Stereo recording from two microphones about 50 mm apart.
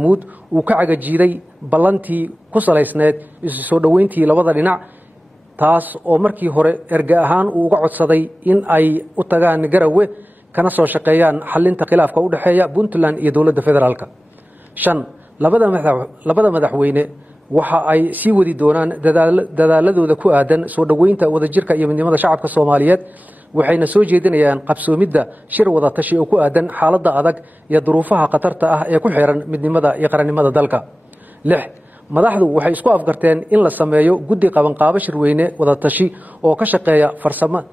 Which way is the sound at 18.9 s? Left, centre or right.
Right.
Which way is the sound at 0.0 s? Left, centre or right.
Right.